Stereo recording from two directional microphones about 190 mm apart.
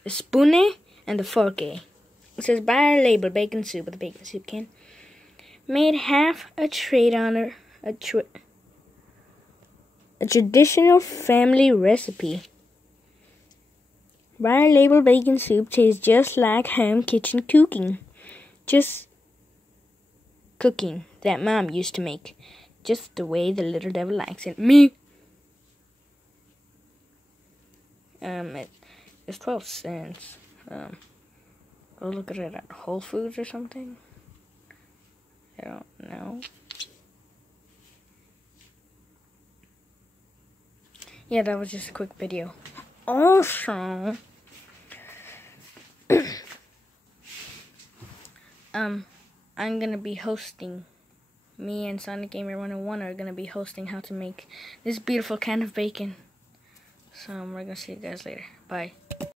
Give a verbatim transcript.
a spoon and a fork. It says buy our label bacon soup with a bacon soup can. Made half a trade on a a, tra a traditional family recipe. Buy our label bacon soup tastes just like home kitchen cooking. Just cooking that Mom used to make. Just the way the little devil likes it. Me. Um, it, it's twelve cents. Um, go look at it at Whole Foods or something. I don't know. Yeah, that was just a quick video. Also, um, I'm gonna be hosting. Me and Sonic Gamer one oh one are gonna be hosting how to make this beautiful can of bacon. So we're gonna see you guys later. Bye.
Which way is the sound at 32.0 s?
5° left (ahead or behind).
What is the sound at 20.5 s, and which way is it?
A woman's voice, 5° left (ahead or behind).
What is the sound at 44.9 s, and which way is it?
Sniff, 10° left (ahead or behind).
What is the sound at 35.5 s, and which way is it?
Speech, 5° left (ahead or behind).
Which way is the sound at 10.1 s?
15° left (ahead or behind).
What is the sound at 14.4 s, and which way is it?
Speech, 15° left (ahead or behind).